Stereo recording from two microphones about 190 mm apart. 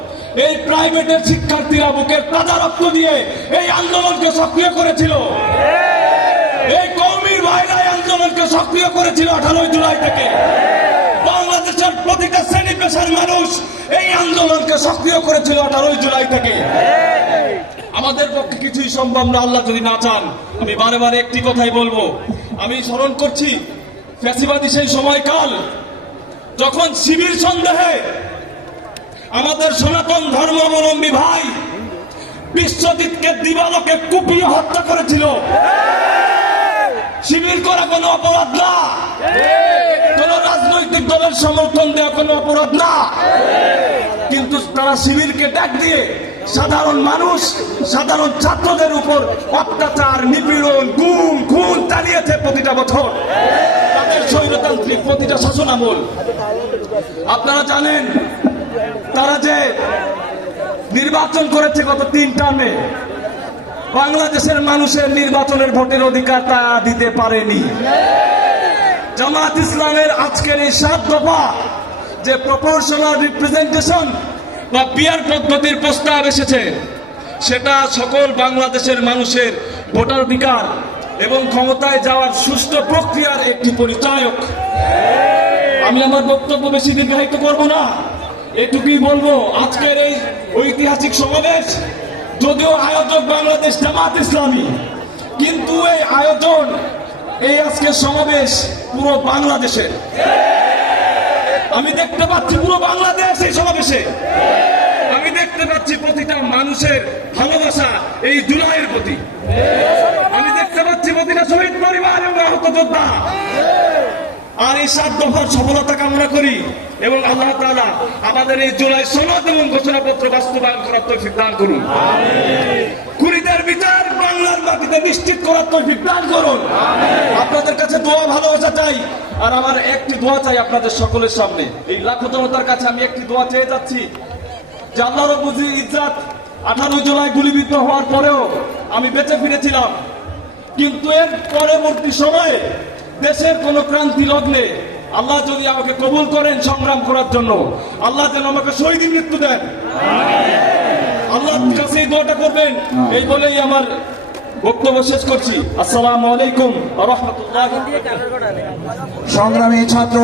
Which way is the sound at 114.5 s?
40° left (ahead or behind).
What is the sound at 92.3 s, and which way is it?
A man's voice, 30° left (ahead or behind).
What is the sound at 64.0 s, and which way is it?
A man's voice, 15° left (ahead or behind).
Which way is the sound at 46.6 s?
15° left (ahead or behind).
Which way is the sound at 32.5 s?
30° left (ahead or behind).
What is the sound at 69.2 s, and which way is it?
A man's voice, 15° left (ahead or behind).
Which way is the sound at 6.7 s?
30° left (ahead or behind).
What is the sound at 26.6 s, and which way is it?
Speech, 30° left (ahead or behind).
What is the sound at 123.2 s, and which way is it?
A man's voice, 50° left (ahead or behind).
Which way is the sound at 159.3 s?
20° left (ahead or behind).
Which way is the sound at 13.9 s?
40° left (ahead or behind).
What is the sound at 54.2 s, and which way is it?
A man's voice, 25° left (ahead or behind).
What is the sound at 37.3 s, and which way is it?
Speech, 30° left (ahead or behind).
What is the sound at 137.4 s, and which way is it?
A man's voice, 25° left (ahead or behind).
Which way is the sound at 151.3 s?
30° left (ahead or behind).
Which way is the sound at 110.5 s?
60° left (ahead or behind).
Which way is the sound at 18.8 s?
15° left (ahead or behind).